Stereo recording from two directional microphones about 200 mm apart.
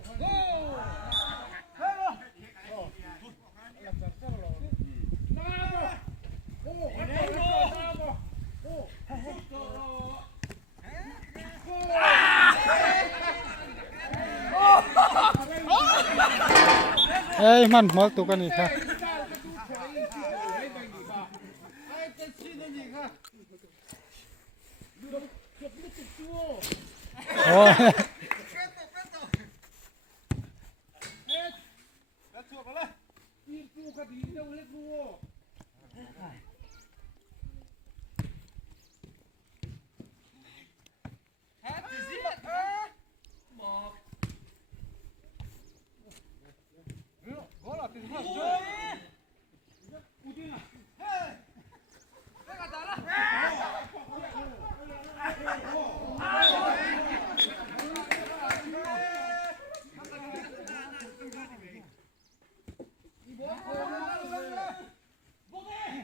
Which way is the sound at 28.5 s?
50° right (ahead or behind).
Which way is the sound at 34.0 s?
45° left (ahead or behind).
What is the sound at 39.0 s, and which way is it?
Horse, 20° left (ahead or behind).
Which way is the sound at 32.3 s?
20° left (ahead or behind).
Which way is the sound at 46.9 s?
45° left (ahead or behind).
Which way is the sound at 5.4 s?
50° left (ahead or behind).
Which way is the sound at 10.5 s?
5° left (ahead or behind).